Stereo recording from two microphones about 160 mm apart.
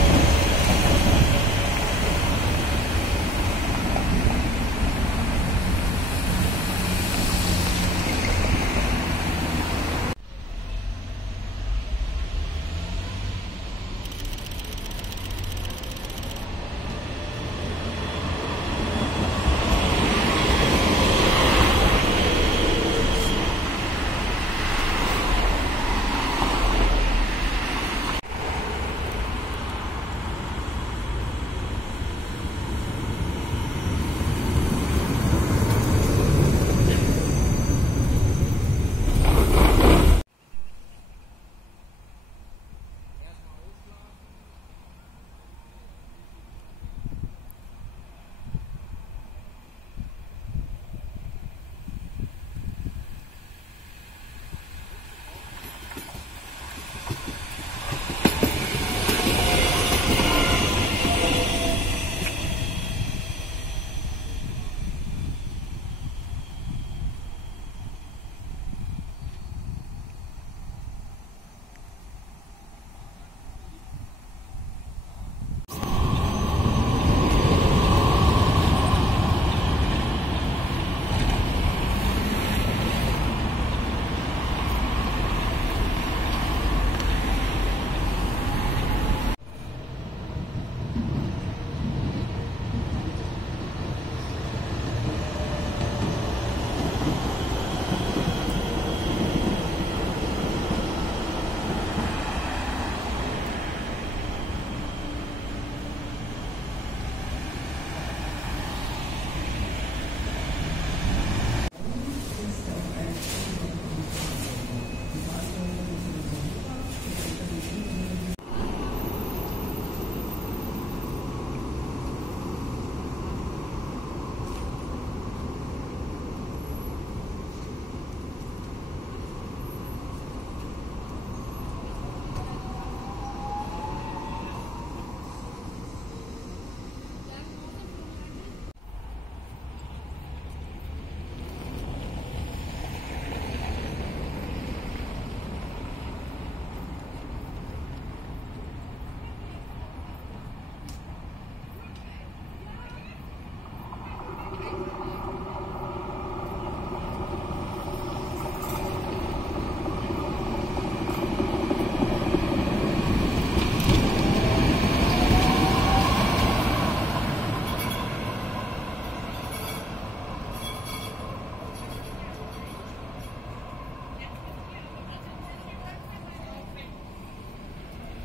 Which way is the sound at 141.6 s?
30° left (ahead or behind).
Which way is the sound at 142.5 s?
65° left (ahead or behind).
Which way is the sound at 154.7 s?
30° left (ahead or behind).